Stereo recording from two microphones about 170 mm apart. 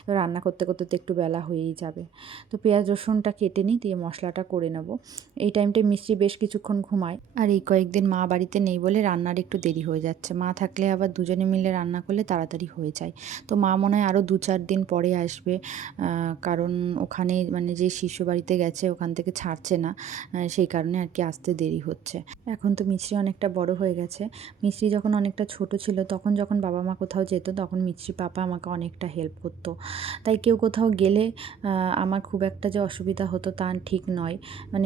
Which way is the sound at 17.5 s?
45° right (ahead or behind).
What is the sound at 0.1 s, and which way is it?
A woman's voice, 30° right (ahead or behind).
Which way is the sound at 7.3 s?
45° right (ahead or behind).